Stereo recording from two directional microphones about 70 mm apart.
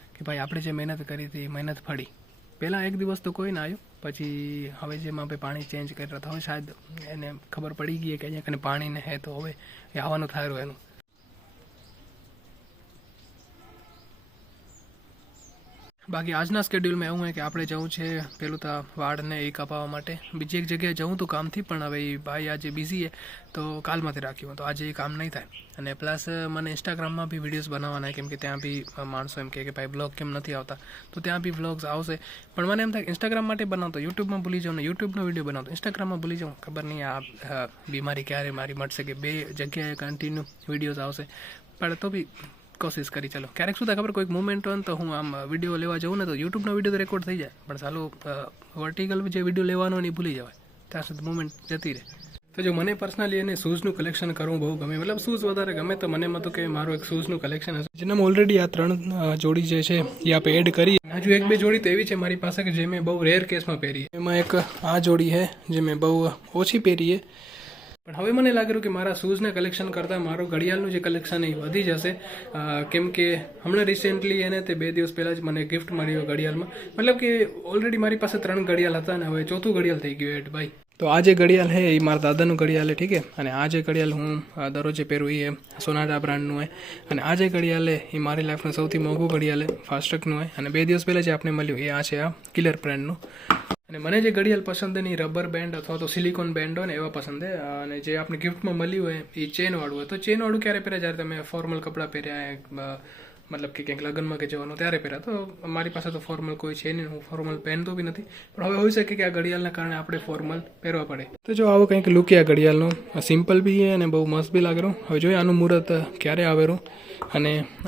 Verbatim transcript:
કે ભાઈ આપણે જે મહેનત કરી હતી મહેનત ફળી. પહેલાં એક દિવસ તો કોઈ ના આવ્યું, પછી હવે જેમાં આપણે પાણી ચેન્જ કરી રહ્યા હતા, હવે શાયદ એને ખબર પડી ગઈ કે અહીંયા કને પાણી ને હે, તો હવે એ આવવાનું થાય એનું. બાકી આજના સ્કેડ્યુલમાં એવું હોય કે આપણે જવું છે પેલું તો વાળને એ કાપાવવા માટે, બીજી એક જગ્યાએ જવું તો કામથી, પણ હવે એ ભાઈ આજે બિઝી છે તો કાલમાંથી રાખ્યું, તો આજે એ કામ નહીં થાય. અને પ્લસ મને ઇન્સ્ટાગ્રામમાં બી વિડીયોઝ બનાવવાના, કેમ કે ત્યાં બી માણસો એમ કહે કે ભાઈ બ્લોગ કેમ નથી આવતા, તો ત્યાં બી વ્લોગ્સ આવશે. પણ મને એમ થાય ઇન્સ્ટાગ્રામ માટે બનાવતો, યુટ્યુબમાં ભૂલી જાઉં ને યુટ્યુબનો વિડીયો બનાવતો, ઇન્સ્ટાગ્રામમાં ભૂલી જાઉં. ખબર નહીં આ બીમારી ક્યારે મારી મટશે કે બે જગ્યાએ કન્ટિન્યુ વિડીયોઝ આવશે, પણ તો બી કોશિશ કરી. ચાલો ક્યારેક શું થાય ખબર, કોઈક મુવમેન્ટ હોય ને તો હું આમ વિડીયો લેવા જાઉં ને તો યુટ્યુબનો વિડીયો તો રેકોર્ડ થઈ જાય, પણ ચાલો વર્ટિકલ જે વિડીયો લેવાનો ને એ ભૂલી જવાય, ત્યાં સુધી મુવમેન્ટ જતી રહે. તો જો મને પર્સનલી એને શૂઝનું કલેક્શન કરવું બહુ ગમે, મતલબ શૂઝ વધારે ગમે, તો મને એમ હતું કે મારું એક શૂઝનું કલેક્શન હશે, જેનામાં ઓલરેડી આ ત્રણ જોડી જે છે એ આપણે એડ કરી. હજુ એક બે જોડી તો એવી છે મારી પાસે કે જે મેં બહુ રેર કેસમાં પહેરી. એમાં એક આ જોડી છે જે મેં બહુ ઓછી પહેરી છે, પણ હવે મને લાગ્યું કે મારા શૂઝને કલેક્શન કરતાં મારું ઘડિયાળનું જે કલેક્શન એ વધી જશે, કેમ કે હમણાં રિસેન્ટલી એને તે બે દિવસ પહેલાં જ મને ગિફ્ટ મળ્યો ઘડિયાળમાં. મતલબ કે ઓલરેડી મારી પાસે ત્રણ ઘડિયાળ હતા ને હવે ચોથું ઘડિયાળ થઈ ગયું એડ ભાઈ. તો આ જે ઘડિયાળ છે એ મારા દાદાનું ઘડિયાળ છે, ઠીક છે, અને આ જે ઘડિયાળ હું દરરોજે પહેરું એ સોનાડા બ્રાન્ડનું હોય, અને આ જે ઘડિયાળ એ મારી લાઈફનું સૌથી મોંઘું ઘડિયાળ ફાસ્ટ્રેકનું હોય, અને બે દિવસ પહેલાં જે આપણે મળ્યું એ આ છે આ કિલર બ્રાન્ડનું. અને મને જે ઘડિયાળ પસંદ નહીં રબર બેન્ડ અથવા તો સિલિકોન બેન્ડ હોય ને એવા પસંદ છે, અને જે આપણે ગિફ્ટમાં મળ્યું હોય એ ચેનવાળું હોય. તો ચેનવાળું ક્યારે પહેર્યા, જ્યારે તમે ફોર્મલ કપડાં પહેર્યા, મતલબ કે ક્યાંક લગ્નમાં કે જવાનું ત્યારે પહેર્યા. તો મારી પાસે તો ફોર્મલ કોઈ છે નહીં, હું ફોર્મલ પહેરતો બી નથી, પણ હવે હોઈ શકે કે આ ઘડિયાળના કારણે આપણે ફોર્મલ પહેરવા પડે. તો જો આવું કંઈક લુક આ ઘડિયાળનું, સિમ્પલ બી છે અને બહુ મસ્ત બી લાગેલું. હવે જોઈએ આનું મુહૂર્ત ક્યારે આવેલું, અને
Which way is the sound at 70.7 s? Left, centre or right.
Left.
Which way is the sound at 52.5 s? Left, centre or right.
Left.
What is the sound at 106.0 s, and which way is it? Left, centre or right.
A man's voice, left.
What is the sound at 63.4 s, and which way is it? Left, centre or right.
Speech, left.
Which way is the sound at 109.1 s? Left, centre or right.
Left.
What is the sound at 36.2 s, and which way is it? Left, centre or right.
Speech, left.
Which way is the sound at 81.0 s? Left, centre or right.
Centre.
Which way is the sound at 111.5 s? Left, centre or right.
Centre.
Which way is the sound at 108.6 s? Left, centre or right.
Left.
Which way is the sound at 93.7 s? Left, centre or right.
Left.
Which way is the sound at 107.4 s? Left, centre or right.
Left.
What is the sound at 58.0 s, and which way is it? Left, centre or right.
Speech, centre.